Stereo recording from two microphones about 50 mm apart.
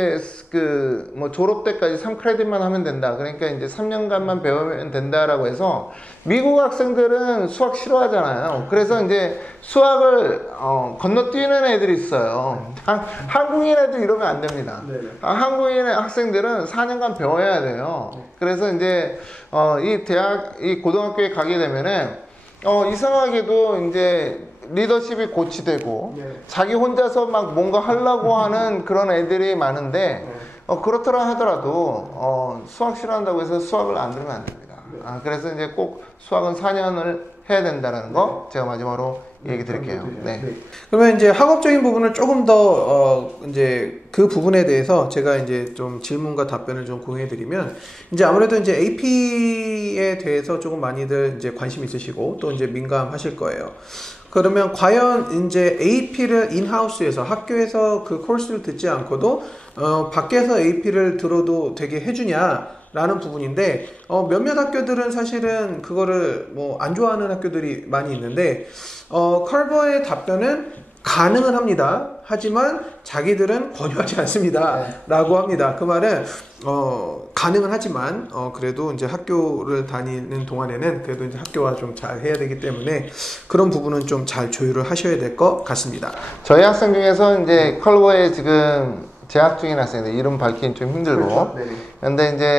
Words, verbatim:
그 뭐 졸업 때까지 삼 크레딧만 하면 된다. 그러니까 이제 삼 년간만 배우면 된다라고 해서 미국 학생들은 수학 싫어하잖아요. 그래서 이제 수학을 어, 건너뛰는 애들이 있어요. 한, 한국인 애들 이러면 안 됩니다. 아, 한국인 학생들은 사 년간 배워야 돼요. 그래서 이제 어, 이 대학, 이 고등학교에 가게 되면은 어, 이상하게도 이제 리더십이 고치되고 네. 자기 혼자서 막 뭔가 하려고 하는 그런 애들이 많은데 네. 어, 그렇더라 하더라도 어, 수학 싫어한다고 해서 수학을 안 들으면 안 됩니다. 네. 아, 그래서 이제 꼭 수학은 사 년을 해야 된다는 거 네. 제가 마지막으로 네. 얘기 드릴게요. 네. 네. 그러면 이제 학업적인 부분을 조금 더 어, 이제 그 부분에 대해서 제가 이제 좀 질문과 답변을 좀 공유해 드리면 이제 아무래도 이제 에이피에 대해서 조금 많이들 이제 관심 있으시고 또 이제 민감하실 거예요. 그러면 과연 이제 에이피를 인하우스에서 학교에서 그 코र्स를 듣지 않고도 어, 밖에서 에이피를 들어도 되게 해주냐 라는 부분인데 어, 몇몇 학교들은 사실은 그거를 뭐 안 좋아하는 학교들이 많이 있는데 어, 컬버의 답변은 가능은 합니다. 하지만 자기들은 권유하지 않습니다. 네. 라고 합니다. 그 말은 어, 가능은 하지만 어, 그래도 이제 학교를 다니는 동안에는 그래도 이제 학교와 좀 잘 해야 되기 때문에 그런 부분은 좀 잘 조율을 하셔야 될 것 같습니다. 저희 학생 중에서 이제 컬버에 지금 재학 중인 학생들 이름 밝히긴 좀 힘들고 그렇죠. 네. 근데 이제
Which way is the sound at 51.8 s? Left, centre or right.
Left.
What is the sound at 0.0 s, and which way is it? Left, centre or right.
Speech, centre.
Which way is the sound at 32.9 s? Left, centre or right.
Left.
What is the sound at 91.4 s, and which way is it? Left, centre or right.
Speech, centre.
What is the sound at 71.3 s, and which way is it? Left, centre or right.
Speech, centre.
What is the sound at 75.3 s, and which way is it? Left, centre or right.
Speech, centre.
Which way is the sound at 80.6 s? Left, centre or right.
Left.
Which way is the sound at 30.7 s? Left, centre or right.
Left.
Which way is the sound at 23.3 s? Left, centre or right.
Left.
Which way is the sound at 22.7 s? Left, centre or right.
Left.